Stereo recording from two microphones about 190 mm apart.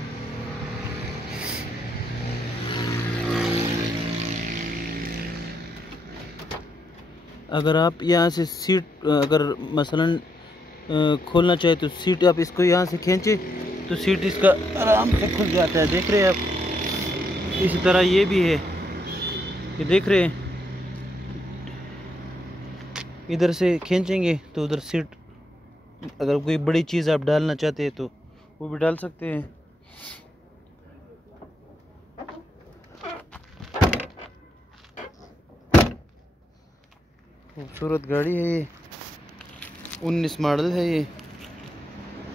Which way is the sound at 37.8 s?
10° left (ahead or behind).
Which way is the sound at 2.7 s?
20° left (ahead or behind).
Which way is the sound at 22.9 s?
Centre (ahead or behind).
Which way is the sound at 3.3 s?
Centre (ahead or behind).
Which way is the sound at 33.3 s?
5° left (ahead or behind).